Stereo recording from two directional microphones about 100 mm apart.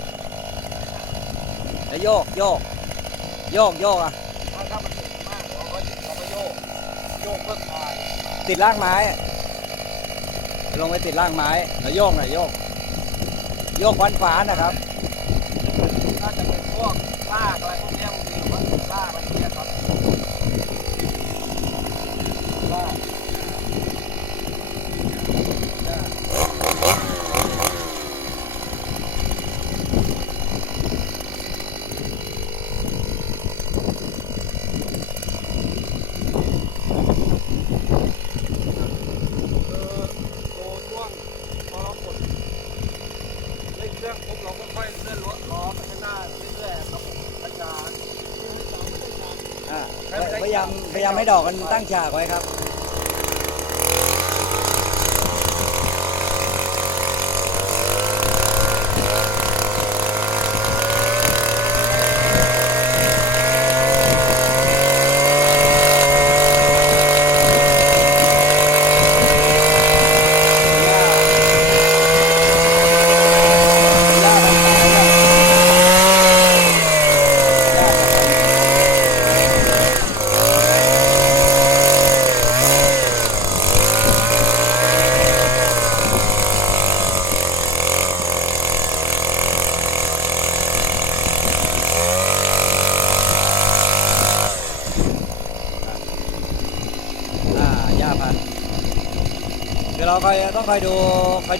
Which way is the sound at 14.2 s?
75° left (ahead or behind).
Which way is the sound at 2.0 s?
55° left (ahead or behind).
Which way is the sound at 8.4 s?
40° left (ahead or behind).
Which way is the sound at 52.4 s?
25° right (ahead or behind).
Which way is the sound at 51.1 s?
90° left.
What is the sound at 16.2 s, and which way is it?
Vehicle, 20° right (ahead or behind).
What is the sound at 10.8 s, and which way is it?
Speech, 55° left (ahead or behind).